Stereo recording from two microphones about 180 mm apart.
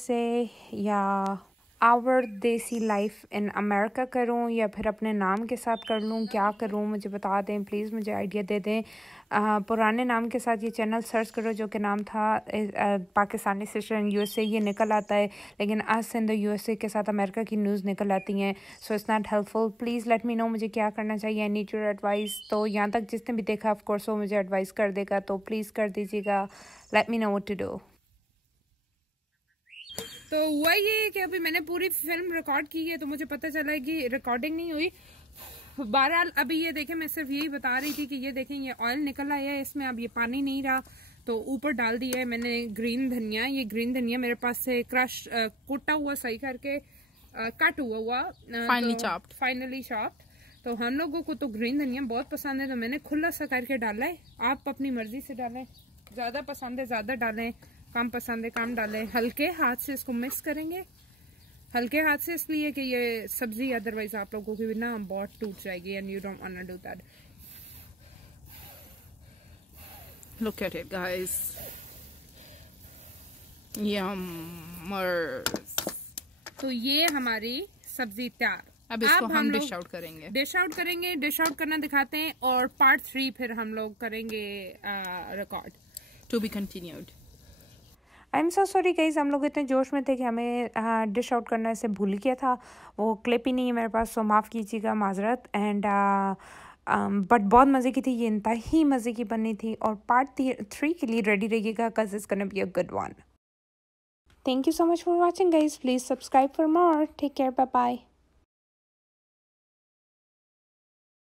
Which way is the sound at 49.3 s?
60° right (ahead or behind).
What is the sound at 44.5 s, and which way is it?
Speech, 60° right (ahead or behind).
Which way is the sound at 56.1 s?
35° right (ahead or behind).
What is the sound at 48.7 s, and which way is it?
A woman's voice, centre (ahead or behind).